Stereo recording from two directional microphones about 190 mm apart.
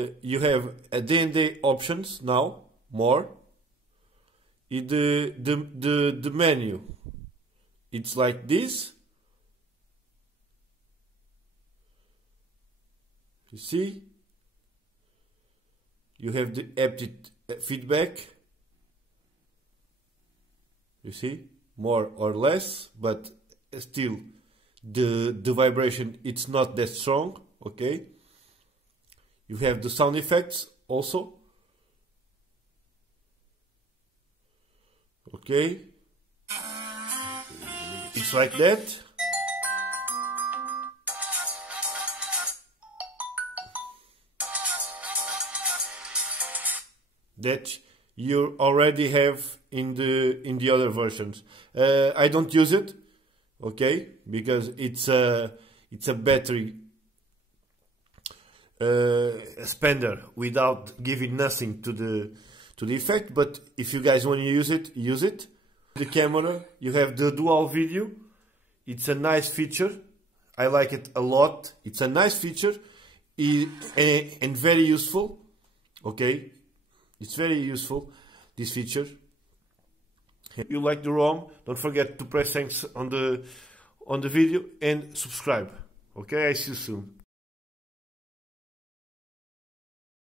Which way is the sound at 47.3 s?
30° right (ahead or behind).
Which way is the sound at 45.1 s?
5° right (ahead or behind).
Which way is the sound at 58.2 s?
30° right (ahead or behind).